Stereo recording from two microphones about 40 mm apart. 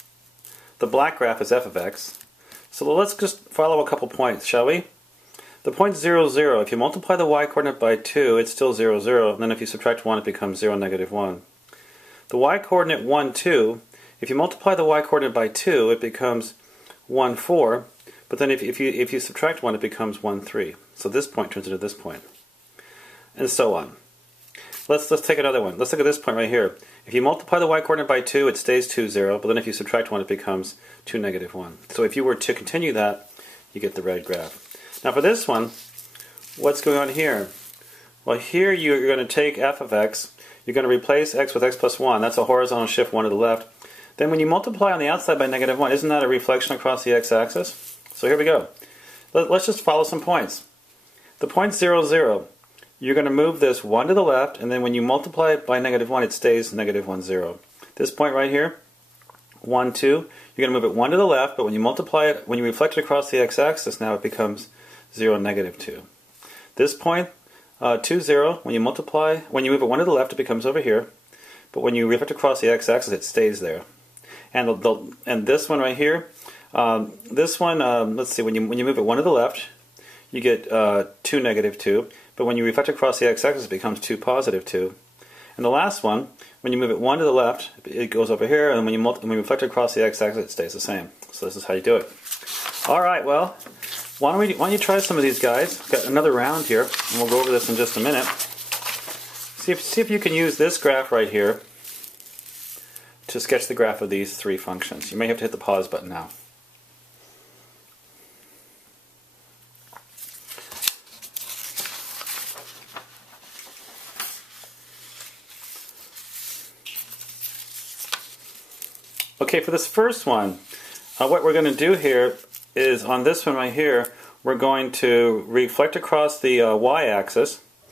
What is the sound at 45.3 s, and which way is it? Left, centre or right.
Speech, centre.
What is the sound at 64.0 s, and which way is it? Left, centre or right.
Speech, centre.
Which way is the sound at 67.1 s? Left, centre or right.
Left.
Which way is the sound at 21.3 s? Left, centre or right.
Centre.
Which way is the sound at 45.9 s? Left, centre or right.
Left.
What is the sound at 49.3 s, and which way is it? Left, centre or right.
Speech, left.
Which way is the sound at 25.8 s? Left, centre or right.
Centre.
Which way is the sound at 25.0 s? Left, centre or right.
Centre.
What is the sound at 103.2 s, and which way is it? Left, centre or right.
Speech, centre.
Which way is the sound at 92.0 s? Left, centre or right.
Centre.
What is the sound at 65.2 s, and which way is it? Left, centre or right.
Speech, left.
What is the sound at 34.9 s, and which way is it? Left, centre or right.
Speech, centre.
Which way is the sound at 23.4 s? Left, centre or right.
Centre.